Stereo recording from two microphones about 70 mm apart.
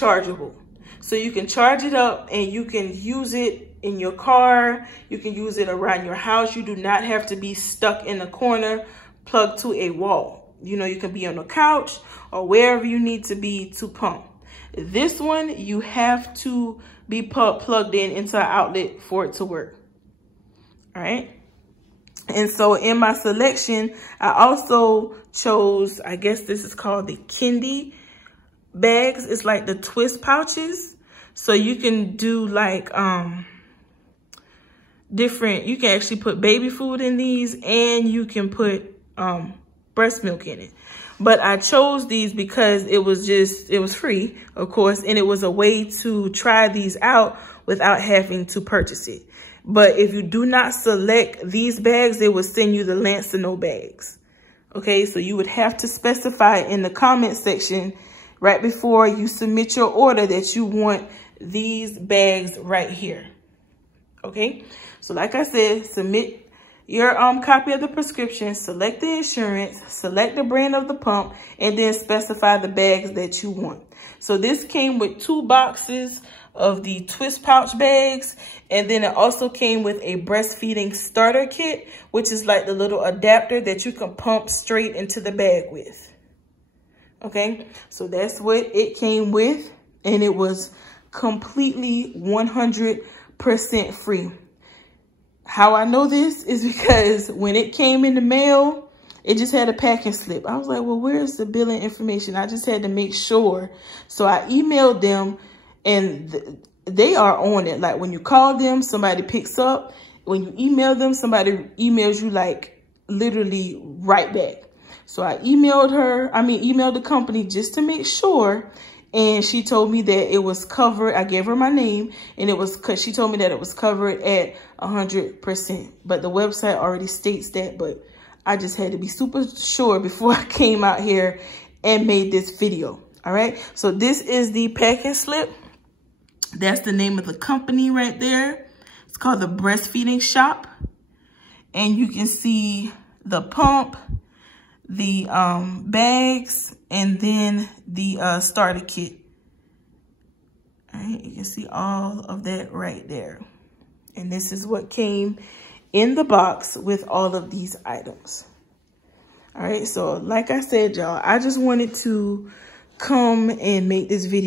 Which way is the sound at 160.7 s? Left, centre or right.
Left.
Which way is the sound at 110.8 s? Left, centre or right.
Left.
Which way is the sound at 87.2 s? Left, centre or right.
Left.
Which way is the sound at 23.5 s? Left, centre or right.
Left.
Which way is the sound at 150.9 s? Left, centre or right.
Left.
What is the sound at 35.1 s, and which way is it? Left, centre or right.
Speech, left.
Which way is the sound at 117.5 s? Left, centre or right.
Left.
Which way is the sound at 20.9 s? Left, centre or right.
Left.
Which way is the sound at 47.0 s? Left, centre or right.
Left.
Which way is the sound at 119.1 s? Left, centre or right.
Left.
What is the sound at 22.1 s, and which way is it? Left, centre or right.
Speech, left.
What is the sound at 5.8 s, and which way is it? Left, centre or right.
A man's voice, left.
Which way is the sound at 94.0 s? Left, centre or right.
Left.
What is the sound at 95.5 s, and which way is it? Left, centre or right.
A woman's voice, left.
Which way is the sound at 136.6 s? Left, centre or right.
Left.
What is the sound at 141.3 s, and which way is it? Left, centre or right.
A woman's voice, left.